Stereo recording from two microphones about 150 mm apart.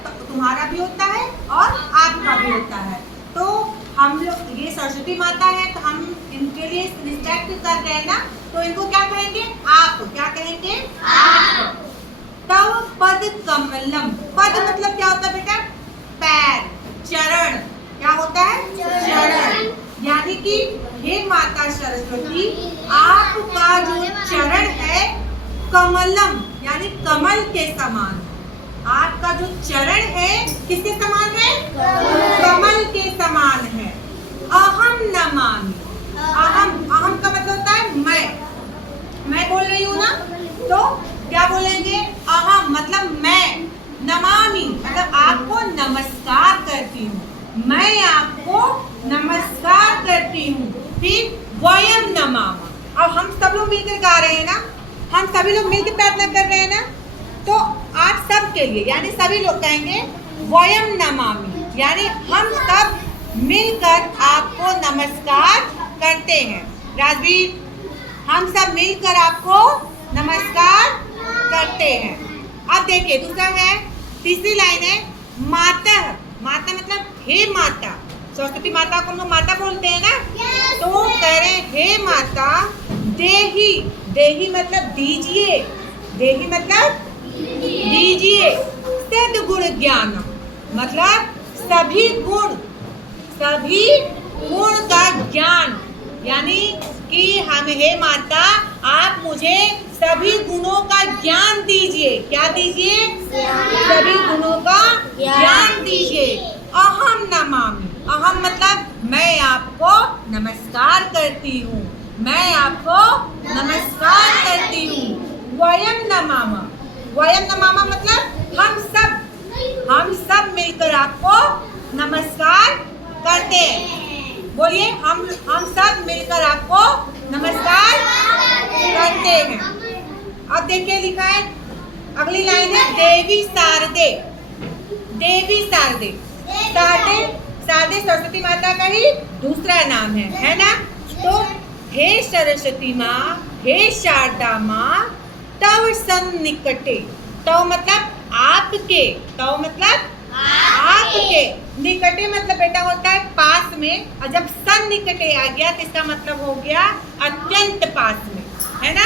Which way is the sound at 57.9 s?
5° left (ahead or behind).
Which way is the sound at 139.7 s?
10° right (ahead or behind).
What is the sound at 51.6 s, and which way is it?
A woman's voice, 5° right (ahead or behind).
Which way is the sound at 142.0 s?
5° right (ahead or behind).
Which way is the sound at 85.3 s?
10° right (ahead or behind).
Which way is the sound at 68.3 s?
Centre (ahead or behind).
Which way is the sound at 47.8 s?
5° right (ahead or behind).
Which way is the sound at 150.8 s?
5° right (ahead or behind).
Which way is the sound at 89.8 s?
20° right (ahead or behind).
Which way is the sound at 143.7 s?
Centre (ahead or behind).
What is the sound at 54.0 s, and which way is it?
A woman's voice, 5° right (ahead or behind).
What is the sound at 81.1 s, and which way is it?
A woman's voice, centre (ahead or behind).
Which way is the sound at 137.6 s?
10° right (ahead or behind).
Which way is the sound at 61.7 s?
Centre (ahead or behind).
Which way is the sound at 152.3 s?
5° right (ahead or behind).